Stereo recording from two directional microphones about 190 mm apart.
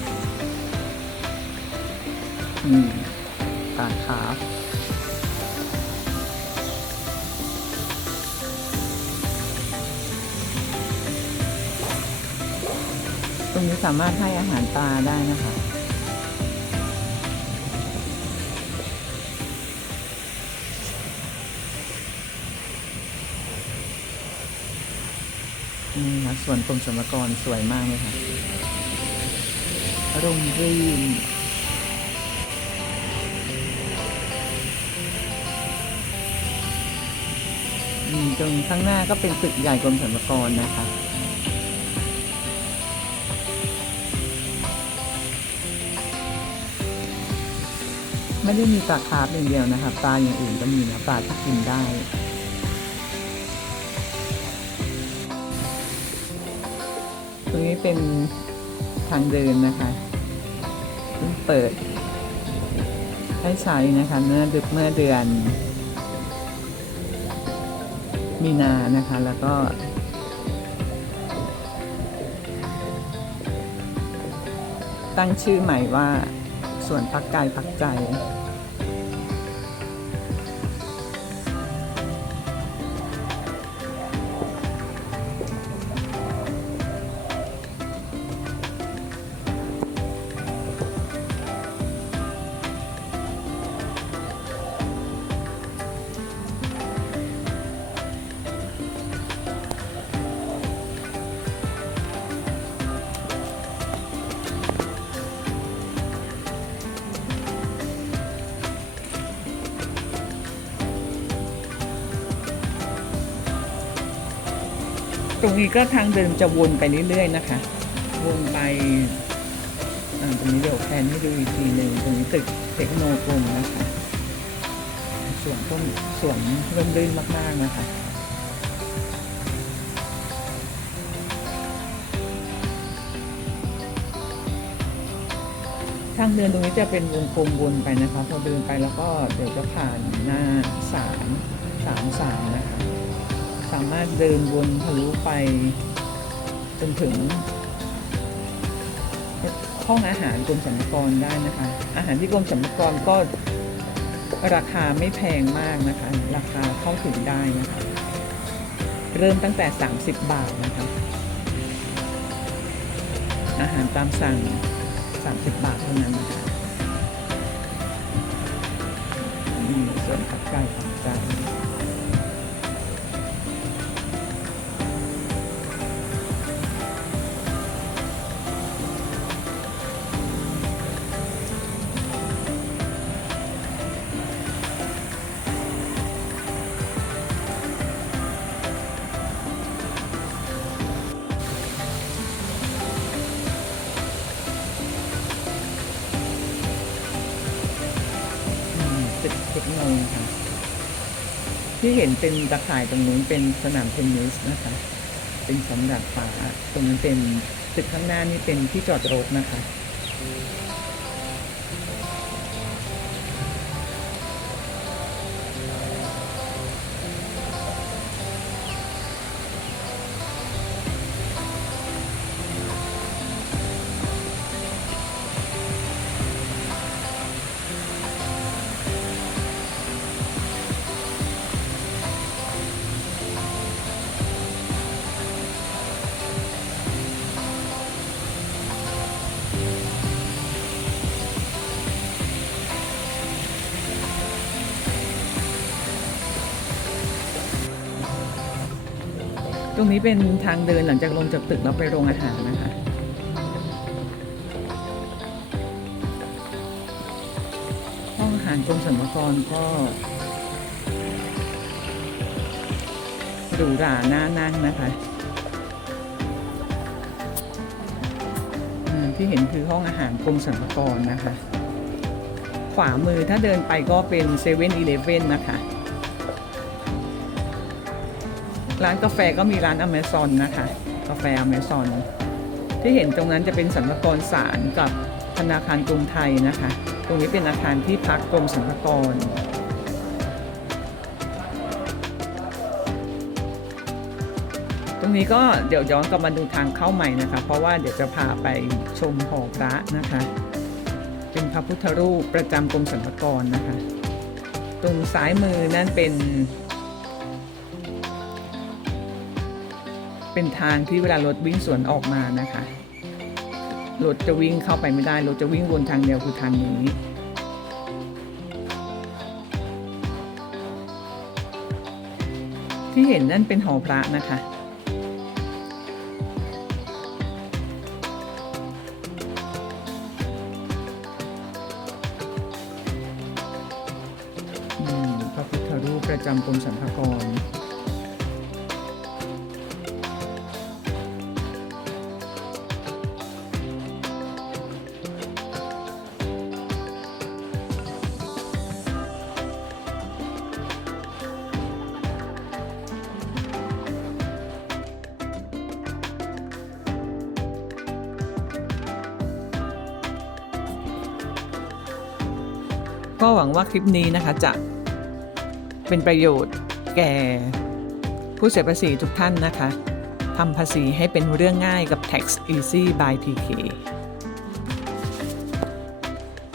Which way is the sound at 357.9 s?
Centre (ahead or behind).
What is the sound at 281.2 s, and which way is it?
Speech, 60° left (ahead or behind).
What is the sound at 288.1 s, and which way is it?
Speech, 60° left (ahead or behind).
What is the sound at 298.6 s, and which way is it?
Speech, centre (ahead or behind).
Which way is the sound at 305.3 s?
Centre (ahead or behind).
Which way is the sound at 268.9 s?
Centre (ahead or behind).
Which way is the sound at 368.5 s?
55° left (ahead or behind).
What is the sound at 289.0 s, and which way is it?
Speech, centre (ahead or behind).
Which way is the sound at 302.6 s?
Centre (ahead or behind).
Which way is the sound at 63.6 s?
25° left (ahead or behind).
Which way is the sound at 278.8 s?
60° left (ahead or behind).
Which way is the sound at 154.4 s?
50° left (ahead or behind).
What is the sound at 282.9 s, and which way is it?
Speech, 60° left (ahead or behind).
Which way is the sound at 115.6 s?
45° left (ahead or behind).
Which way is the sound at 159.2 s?
50° left (ahead or behind).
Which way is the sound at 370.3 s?
60° left (ahead or behind).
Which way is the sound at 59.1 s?
25° left (ahead or behind).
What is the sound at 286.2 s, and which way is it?
Speech, 60° left (ahead or behind).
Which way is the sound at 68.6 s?
25° left (ahead or behind).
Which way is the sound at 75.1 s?
30° left (ahead or behind).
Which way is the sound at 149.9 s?
45° left (ahead or behind).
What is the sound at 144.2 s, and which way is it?
Speech, 50° left (ahead or behind).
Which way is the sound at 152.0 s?
50° left (ahead or behind).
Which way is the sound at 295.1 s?
60° left (ahead or behind).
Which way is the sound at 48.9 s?
25° left (ahead or behind).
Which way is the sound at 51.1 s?
30° left (ahead or behind).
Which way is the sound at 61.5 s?
30° left (ahead or behind).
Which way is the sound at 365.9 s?
55° left (ahead or behind).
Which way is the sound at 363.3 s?
60° left (ahead or behind).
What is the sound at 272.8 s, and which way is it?
Speech, 55° left (ahead or behind).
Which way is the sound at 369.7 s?
Centre (ahead or behind).